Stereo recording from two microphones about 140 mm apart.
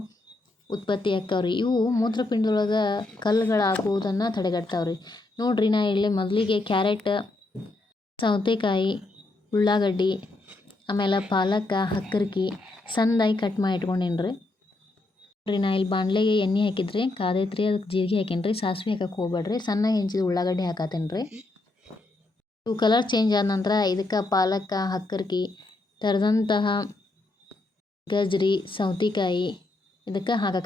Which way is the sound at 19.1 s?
25° left (ahead or behind).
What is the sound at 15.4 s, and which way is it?
Speech, 35° left (ahead or behind).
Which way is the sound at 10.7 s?
35° left (ahead or behind).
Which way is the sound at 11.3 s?
35° left (ahead or behind).